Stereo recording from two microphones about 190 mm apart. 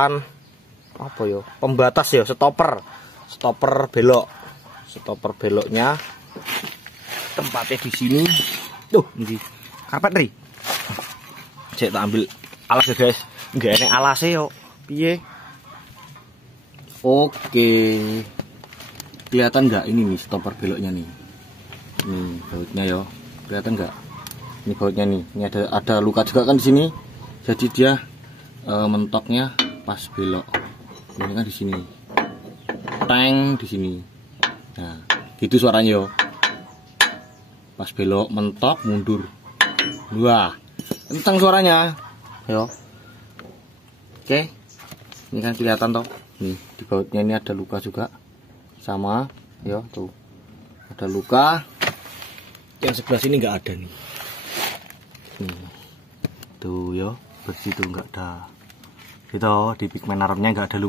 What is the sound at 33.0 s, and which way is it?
Dishes, 30° left (ahead or behind).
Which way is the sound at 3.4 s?
20° left (ahead or behind).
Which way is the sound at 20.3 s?
10° left (ahead or behind).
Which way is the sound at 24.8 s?
15° left (ahead or behind).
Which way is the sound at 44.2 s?
10° left (ahead or behind).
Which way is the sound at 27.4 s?
20° left (ahead or behind).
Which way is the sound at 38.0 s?
20° left (ahead or behind).